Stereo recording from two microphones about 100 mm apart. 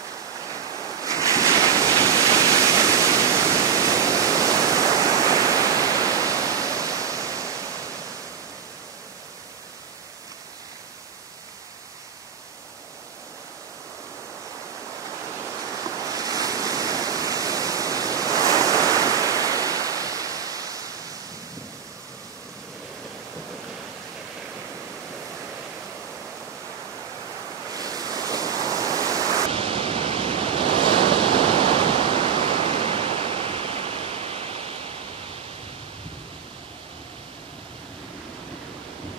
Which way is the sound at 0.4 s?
35° right (ahead or behind).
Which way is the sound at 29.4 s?
70° right (ahead or behind).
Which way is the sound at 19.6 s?
35° right (ahead or behind).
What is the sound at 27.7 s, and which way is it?
Waves, 40° right (ahead or behind).